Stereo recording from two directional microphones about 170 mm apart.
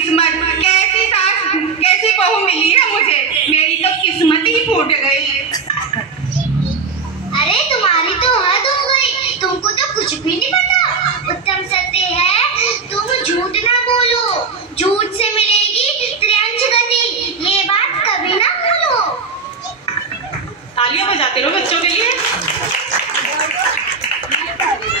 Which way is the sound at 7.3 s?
30° left (ahead or behind).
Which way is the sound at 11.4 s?
35° left (ahead or behind).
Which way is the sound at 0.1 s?
35° left (ahead or behind).